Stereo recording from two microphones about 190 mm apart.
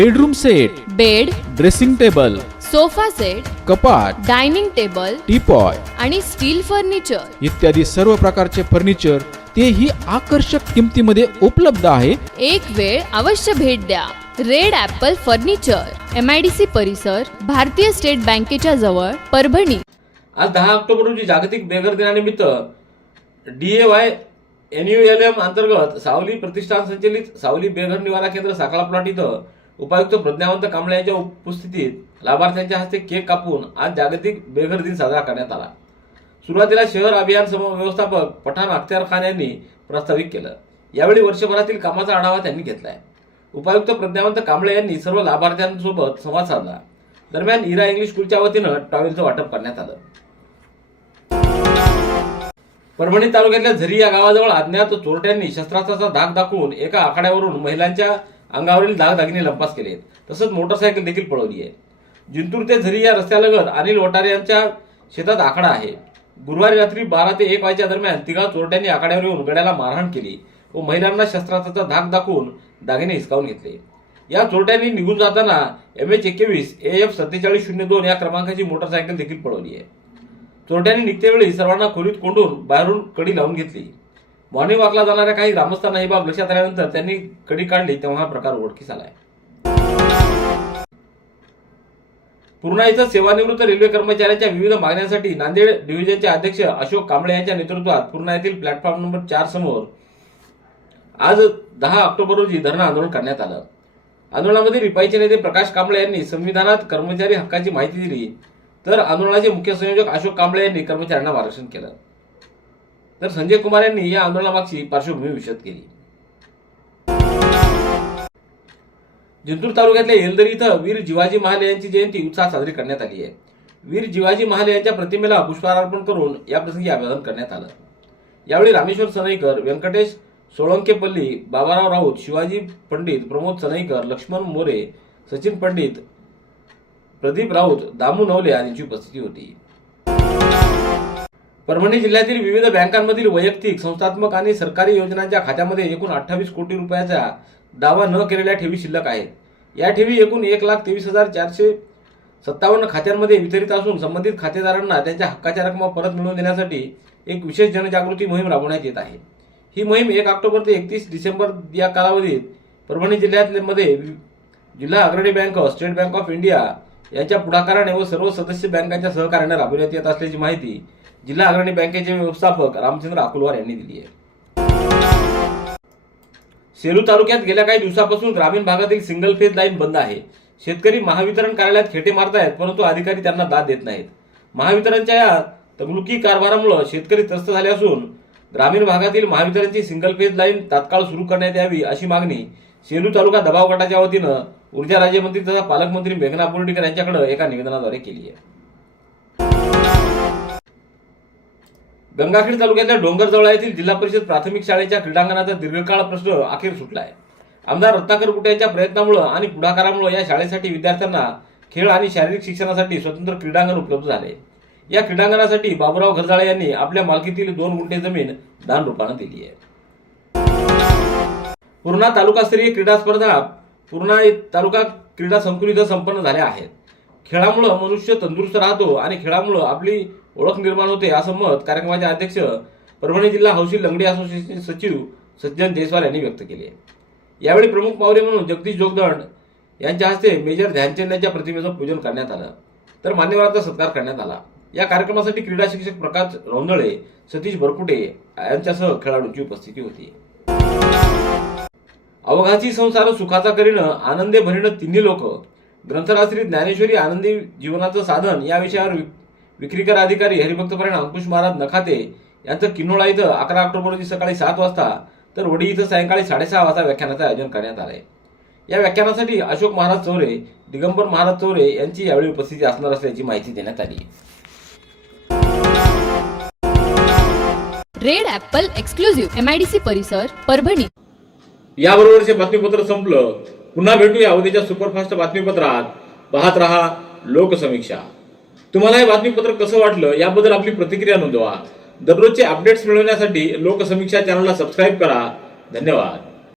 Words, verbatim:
Bedroom set, bed, dressing table, sofa set, कपाट, dining table, teapoy आणि steel furniture इत्यादी सर्व प्रकारचे फर्निचर तेही आकर्षक किमतीमध्ये उपलब्ध आहे। एक वेळ अवश्य भेट द्या। Red Apple furniture, M I D C परिसर, भारतीय स्टेट बँकेच्या जवळ, परभणी। आज दहा ऑक्टोबर रोजी जागतिक बेघर दिनानिमित्त D A Y N U L M अंतर्गत सावली प्रतिष्ठान संचलित सावली बेघर निवारा केंद्र साखळा प्लॉट इथं उपायुक्त प्रज्ञावंत कांबळे यांच्या उपस्थितीत लाभार्थ्यांच्या हस्ते केक कापून आज जागतिक बेघर दिन साजरा करण्यात आला। सुरुवातीला शहर अभियान समव्यवस्थापक पठाण अख्तियार खान यांनी प्रास्ताविक केलं। यावेळी वर्षभरातील कामाचा आढावा त्यांनी घेतलाय। उपायुक्त प्रज्ञावंत कांबळे यांनी सर्व लाभार्थ्यांसोबत संवाद साधला। दरम्यान इरा इंग्लिश स्कूलच्या वतीनं टॉवेलचं वाटप करण्यात आलं। परभणी तालुक्यातल्या झरी या गावाजवळ अज्ञात चोरट्यांनी शस्त्रास्त्राचा धाक दाखवून एका आखाड्यावरून महिलांच्या अंगावरील दागदागिने लंपास केले, तसंच मोटरसायकल देखील पळवली आहे। जिंतूर ते झरी या रस्त्यालगत अनिल वटारे यांच्या शेतात आखाडा आहे। गुरुवारी रात्री बारा ते एक वाजच्या दरम्यान तिघा चोरट्यांनी आखाड्यावर येऊन गड्याला मारहाण केली व महिलांना शस्त्रास्त्राचा धाक दाखवून दागिने हिसकावून घेतले। या चोरट्यांनी निघून जाताना एम एच एकवीस ए एफ सत्तेचाळीस शून्य दोन या क्रमांकाची मोटरसायकल देखील पळवली आहे। चोरट्यांनी निघतेवेळी सर्वांना खोलीत कोंडून बाहेरून कडी लावून घेतली। मॉर्निंग वॉकला जाणाऱ्या काही ग्रामस्थांना ही बाब लक्षात आल्यानंतर त्यांनी कडी काढली तेव्हा हा प्रकार उघडकीस आलाय। पूर्णा इथं सेवानिवृत्त रेल्वे कर्मचाऱ्यांच्या विविध मागण्यांसाठी नांदेड डिव्हिजनचे अध्यक्ष अशोक कांबळे यांच्या नेतृत्वात पूर्णा येथील प्लॅटफॉर्म नंबर चार समोर आज दहा ऑक्टोबर रोजी धरणं आंदोलन करण्यात आलं। आंदोलनामध्ये रिपाईचे नेते प्रकाश कांबळे यांनी संविधानात कर्मचारी हक्काची माहिती दिली, तर आंदोलनाचे मुख्य संयोजक अशोक कांबळे यांनी कर्मचाऱ्यांना मार्गदर्शन केलं, तर संजय कुमार यांनी या आंदोलनामागची पार्श्वभूमी विशद केली। जिंतूर तालुक्यातल्या येलदरी इथं वीर जिवाजी महाले यांची जयंती उत्साहात साजरी करण्यात आली आहे। वीर जिवाजी महाले यांच्या प्रतिमेला पुष्पहार अर्पण करून या प्रसंगी अभिवादन करण्यात आलं। यावेळी रामेश्वर सनईकर, व्यंकटेश सोळंकेपल्ली, बाबाराव राऊत, शिवाजी पंडित, प्रमोद सनईकर, लक्ष्मण मोरे, सचिन पंडित, प्रदीप राऊत, दामू नवले यांची उपस्थिती होती। परभणी जिल्ह्यातील विविध बँकांमधील वैयक्तिक, संस्थात्मक आणि सरकारी योजनांच्या खात्यामध्ये एकूण अठ्ठावीस कोटी रुपयाचा दावा न केलेल्या ठेवी शिल्लक आहेत। या ठेवी एकूण एक लाख तेवीस हजार चारशे सत्तावन्न खात्यांमध्ये वितरित असून संबंधित खातेदारांना त्यांच्या हक्काच्या रक्कमा परत मिळवून देण्यासाठी एक विशेष जनजागृती मोहीम राबवण्यात येत आहे। ही मोहीम एक ऑक्टोबर ते एकतीस डिसेंबर या कालावधीत परभणी जिल्ह्यामध्ये जिल्हा अग्रणी bank, state bank of India यांच्या पुढाकाराने व सर्व सदस्य बँकांच्या सहकार्याने राबविण्यात येत असल्याची माहिती जिल्हा अग्रणी बँकेचे व्यवस्थापक रामचंद्र अकुलवार यांनी दिली आहे। सेलू तालुक्यात गेल्या काही दिवसापासून ग्रामीण भागातील सिंगल फेज लाईन बंद आहे। शेतकरी महावितरण कार्यालयात खेटे मारतायत, परंतु अधिकारी त्यांना दाद देत नाहीत। महावितरणच्या या तगलुकी कारभारामुळे शेतकरी त्रस्त झाले असून ग्रामीण भागातील महावितरणची सिंगल फेज लाईन तात्काळ सुरू करण्यात यावी अशी मागणी सेलू तालुका दबाव गटाच्या वतीनं ऊर्जा राज्यमंत्री तथा पालकमंत्री मेघना बोर्डीकर यांच्याकडे एका निवेदनाद्वारे केली आहे। गंगाखेड तालुक्यातल्या डोंगरजवळा येथील जिल्हा परिषद प्राथमिक शाळेच्या क्रीडांगणाचा दीर्घकाळ प्रश्न अखेर सुटला आहे। आमदार रत्नाकर कुटे यांच्या प्रयत्नामुळे आणि पुढाकारामुळे या शाळेसाठी विद्यार्थ्यांना खेळ आणि शारीरिक शिक्षणासाठी स्वतंत्र क्रीडांगण उपलब्ध झाले। या क्रीडांगणासाठी बाबूराव घरजाळे यांनी आपल्या मालकीतील दोन गुंठे जमीन दान रूपाने दिली आहे। पूर्णा तालुकास्तरीय क्रीडा स्पर्धा पूर्णा तालुका क्रीडा संकुल इथं संपन्न झाल्या आहेत। खेळामुळे मनुष्य तंदुरुस्त राहतो आणि खेळामुळे आपली ओळख निर्माण होते असं मत कार्यक्रमाचे अध्यक्ष परभणी जिल्हा हौशी लंगडी असोसिएशनचे सचिव सज्जन जयस्वाल यांनी व्यक्त केले। यावेळी प्रमुख पाहुणे म्हणून जगदीश जोगदंड यांच्या हस्ते मेजर ध्यानचंद यांच्या प्रतिमेचं पूजन करण्यात आलं, तर मान्यवरांचा सत्कार करण्यात आला। या कार्यक्रमासाठी क्रीडा शिक्षक प्रकाश रौंदळे, सतीश बरकुटे यांच्यासह खेळाडूंची उपस्थिती होती। अवघाची संसार सुखाचा करीनं आनंदे भरीनं तिन्ही लोक ग्रंथराज श्री ज्ञानेश्वरी आनंदी जीवनाचं साधन या विषयावर विक्रीकर अधिकारी हरिभक्तपरायण अंकुश महाराज नखाते यांचं किन्होळा इथं अकरा ऑक्टोबर रोजी सकाळी सात वाजता तर वडी इथं सायंकाळी साडेसहा वाजता व्याख्यानाचं आयोजन करण्यात आलंय। या व्याख्यानासाठी अशोक महाराज चौरे, दिगंबर महाराज चौरे यांची यावेळी उपस्थिती असणार असल्याची माहिती देण्यात आली। Red Apple exclusive M I D C परिसर, परभणी। याबरोबरचे बातमीपत्र संपलं। पुन्हा भेटूया उद्याच्या सुपरफास्ट बातमीपत्रात। पाहत रहा लोकसमीक्षा। तुम्हाला हे बातमीपत्र कसं वाटलं याबद्दल आपली प्रतिक्रिया नोंदवा। दररोजचे अपडेट्स मिळवण्यासाठी लोकसमीक्षा चॅनलला सबस्क्राईब करा। धन्यवाद।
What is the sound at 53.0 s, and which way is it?
A man's voice, 60° right (ahead or behind).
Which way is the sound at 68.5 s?
60° right (ahead or behind).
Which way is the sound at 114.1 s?
60° right (ahead or behind).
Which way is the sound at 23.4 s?
60° right (ahead or behind).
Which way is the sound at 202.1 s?
60° right (ahead or behind).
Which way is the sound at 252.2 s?
60° right (ahead or behind).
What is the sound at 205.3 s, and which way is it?
Speech, 60° right (ahead or behind).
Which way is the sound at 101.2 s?
60° right (ahead or behind).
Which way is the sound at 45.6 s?
60° right (ahead or behind).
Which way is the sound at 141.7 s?
65° right (ahead or behind).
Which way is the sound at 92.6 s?
60° right (ahead or behind).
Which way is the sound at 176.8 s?
60° right (ahead or behind).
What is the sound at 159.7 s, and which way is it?
Speech, 60° right (ahead or behind).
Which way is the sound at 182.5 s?
60° right (ahead or behind).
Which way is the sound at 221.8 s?
55° right (ahead or behind).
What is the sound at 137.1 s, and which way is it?
Speech, 65° right (ahead or behind).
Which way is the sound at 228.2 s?
60° right (ahead or behind).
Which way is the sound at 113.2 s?
60° right (ahead or behind).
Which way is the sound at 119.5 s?
60° right (ahead or behind).